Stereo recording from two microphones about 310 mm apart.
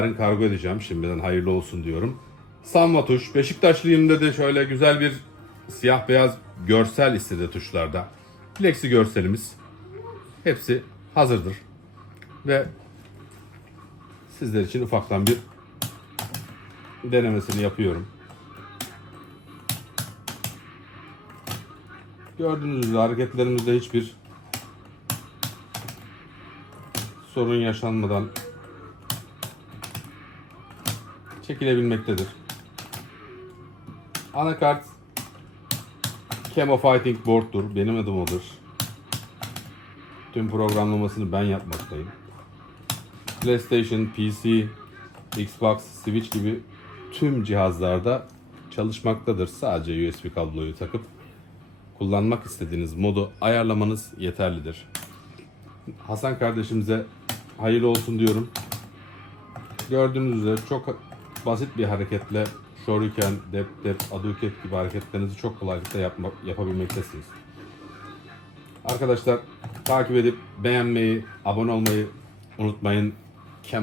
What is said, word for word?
Yarın kargo edeceğim. Şimdiden hayırlı olsun diyorum. Sanma tuş. Beşiktaşlıyım dedi. Şöyle güzel bir siyah beyaz görsel istedi tuşlarda. Plexi görselimiz. Hepsi hazırdır. Ve sizler için ufaktan bir denemesini yapıyorum. Gördüğünüz gibi hareketlerimizde hiçbir sorun yaşanmadan çekilebilmektedir. Anakart Camo Fighting Board'dur. Benim adım odur. Tüm programlamasını ben yapmaktayım. PlayStation, P C, Xbox, Switch gibi tüm cihazlarda çalışmaktadır. Sadece U S B kabloyu takıp kullanmak istediğiniz modu ayarlamanız yeterlidir. Hasan kardeşimize hayırlı olsun diyorum. Gördüğünüz üzere çok basit bir hareketle Shoryuken, Dep Dep, Aduket gibi hareketlerinizi çok kolaylıkla yapma, yapabilmektesiniz. Arkadaşlar takip edip beğenmeyi, abone olmayı unutmayın.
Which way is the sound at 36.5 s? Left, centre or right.
Centre.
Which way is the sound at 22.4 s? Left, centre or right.
Left.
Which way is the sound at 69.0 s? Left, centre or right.
Centre.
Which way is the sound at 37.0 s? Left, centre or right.
Centre.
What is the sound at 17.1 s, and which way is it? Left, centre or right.
Speech, left.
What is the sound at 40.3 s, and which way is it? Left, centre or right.
Speech, centre.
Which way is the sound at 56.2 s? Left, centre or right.
Left.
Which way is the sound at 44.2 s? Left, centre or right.
Centre.